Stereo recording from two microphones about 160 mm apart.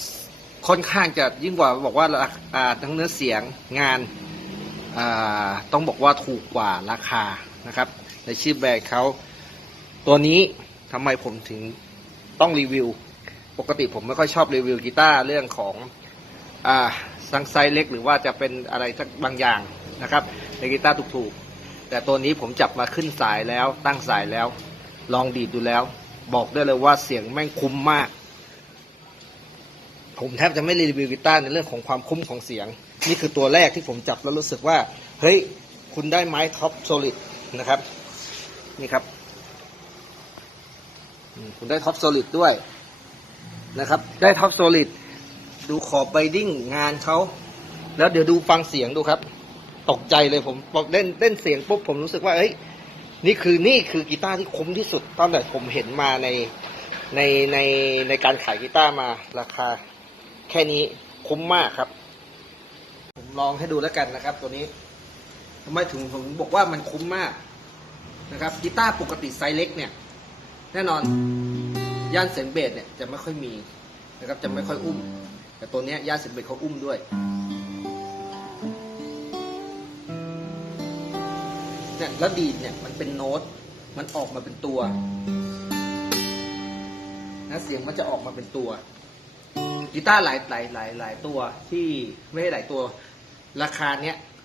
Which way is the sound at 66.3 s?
Centre (ahead or behind).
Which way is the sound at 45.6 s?
5° left (ahead or behind).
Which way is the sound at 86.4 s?
5° left (ahead or behind).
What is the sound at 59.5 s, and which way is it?
Speech, 25° right (ahead or behind).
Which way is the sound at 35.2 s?
15° right (ahead or behind).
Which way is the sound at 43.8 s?
Centre (ahead or behind).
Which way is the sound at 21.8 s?
Centre (ahead or behind).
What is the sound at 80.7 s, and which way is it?
Music, 10° right (ahead or behind).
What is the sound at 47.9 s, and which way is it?
A man's voice, 10° right (ahead or behind).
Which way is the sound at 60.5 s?
10° right (ahead or behind).